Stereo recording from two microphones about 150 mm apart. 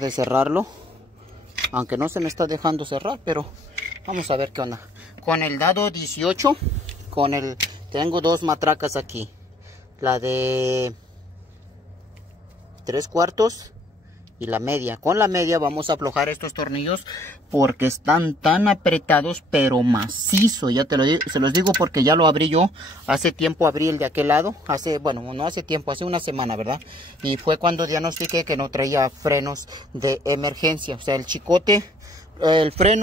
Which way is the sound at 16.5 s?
35° left (ahead or behind).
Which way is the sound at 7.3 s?
25° right (ahead or behind).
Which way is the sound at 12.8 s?
25° right (ahead or behind).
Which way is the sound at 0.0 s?
25° right (ahead or behind).